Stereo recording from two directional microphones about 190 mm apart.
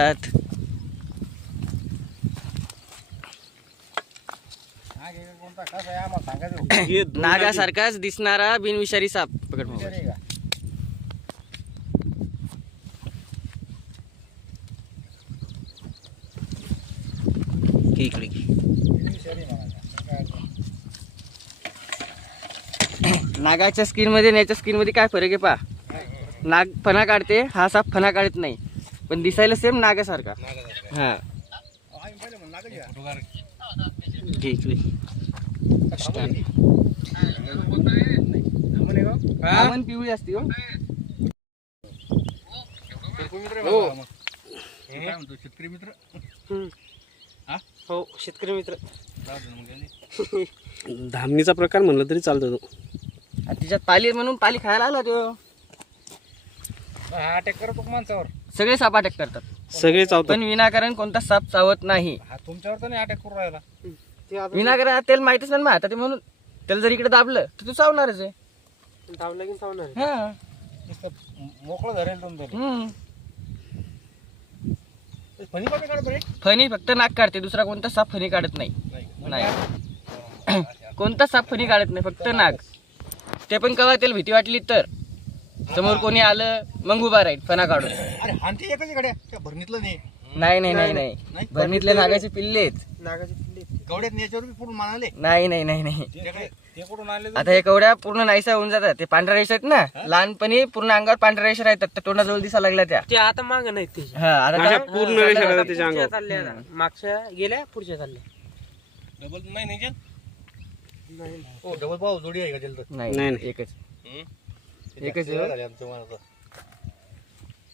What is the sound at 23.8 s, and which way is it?
Speech, 10° left (ahead or behind).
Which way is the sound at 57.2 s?
60° right (ahead or behind).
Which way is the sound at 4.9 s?
20° right (ahead or behind).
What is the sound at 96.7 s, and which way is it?
Speech, 25° right (ahead or behind).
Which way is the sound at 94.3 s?
35° left (ahead or behind).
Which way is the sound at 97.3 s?
Centre (ahead or behind).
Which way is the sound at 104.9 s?
25° left (ahead or behind).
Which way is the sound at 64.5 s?
15° right (ahead or behind).